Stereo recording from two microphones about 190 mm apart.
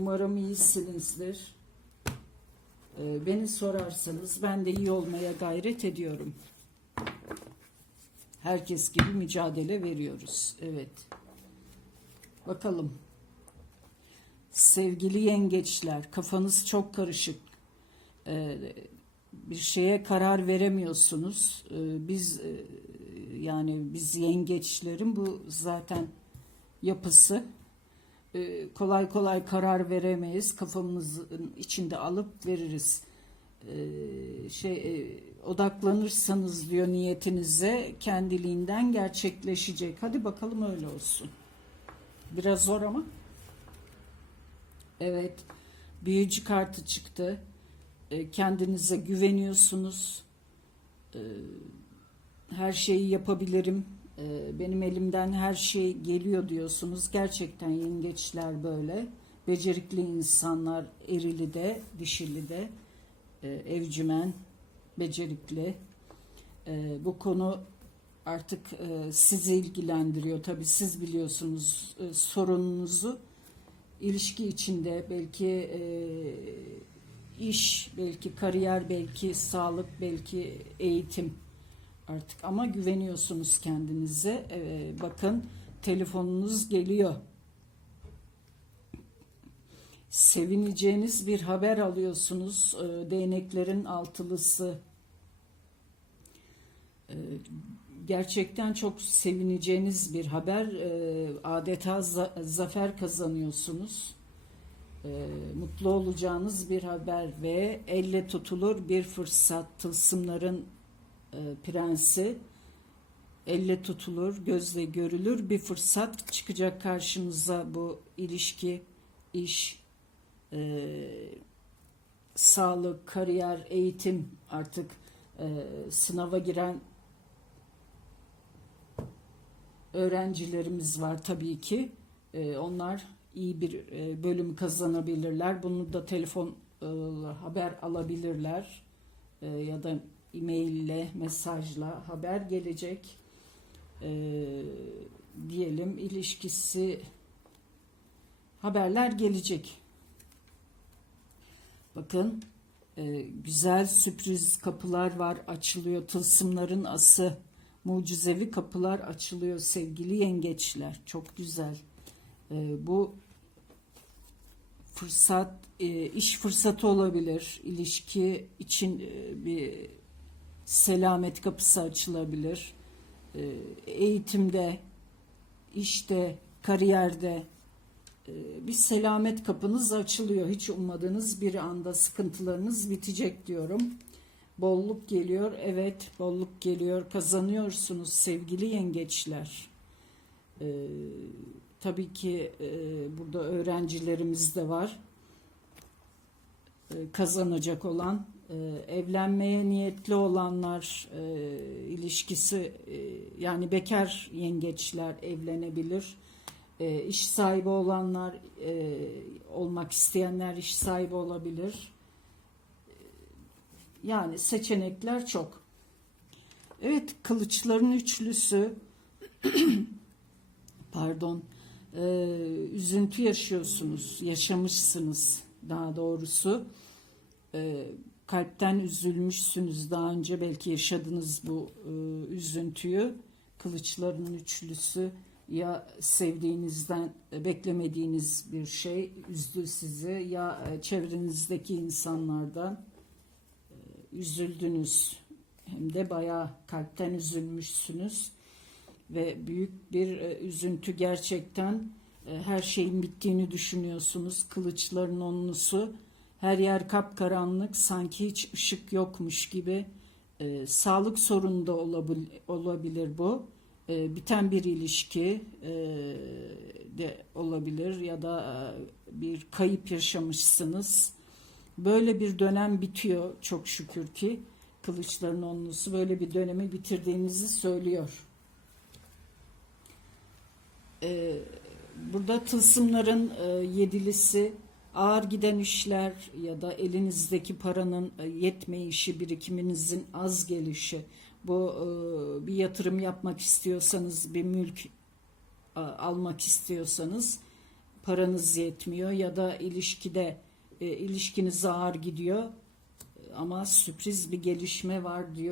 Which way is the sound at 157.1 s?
30° left (ahead or behind).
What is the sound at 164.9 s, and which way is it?
A woman's voice, 25° left (ahead or behind).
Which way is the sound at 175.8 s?
25° left (ahead or behind).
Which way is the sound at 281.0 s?
35° left (ahead or behind).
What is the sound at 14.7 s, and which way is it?
Speech, 25° left (ahead or behind).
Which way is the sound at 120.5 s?
35° left (ahead or behind).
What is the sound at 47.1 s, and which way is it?
A woman's voice, 25° left (ahead or behind).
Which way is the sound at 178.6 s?
30° left (ahead or behind).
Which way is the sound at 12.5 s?
25° left (ahead or behind).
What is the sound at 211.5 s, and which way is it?
Speech, 25° left (ahead or behind).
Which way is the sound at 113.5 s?
30° left (ahead or behind).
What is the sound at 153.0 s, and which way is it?
Speech, 25° left (ahead or behind).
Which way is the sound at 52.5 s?
30° left (ahead or behind).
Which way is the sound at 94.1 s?
25° left (ahead or behind).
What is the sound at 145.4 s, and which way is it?
Speech, 30° left (ahead or behind).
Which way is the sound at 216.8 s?
25° left (ahead or behind).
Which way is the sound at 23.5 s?
30° left (ahead or behind).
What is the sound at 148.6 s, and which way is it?
Speech, 30° left (ahead or behind).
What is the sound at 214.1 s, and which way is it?
Speech, 25° left (ahead or behind).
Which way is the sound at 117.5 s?
30° left (ahead or behind).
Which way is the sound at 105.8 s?
25° left (ahead or behind).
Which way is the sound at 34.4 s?
20° left (ahead or behind).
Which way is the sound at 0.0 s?
25° left (ahead or behind).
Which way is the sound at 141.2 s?
30° left (ahead or behind).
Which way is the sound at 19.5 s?
25° left (ahead or behind).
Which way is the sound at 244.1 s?
30° left (ahead or behind).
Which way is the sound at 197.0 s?
35° left (ahead or behind).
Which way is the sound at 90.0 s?
30° left (ahead or behind).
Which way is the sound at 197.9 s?
20° left (ahead or behind).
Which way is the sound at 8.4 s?
30° left (ahead or behind).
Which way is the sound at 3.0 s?
25° left (ahead or behind).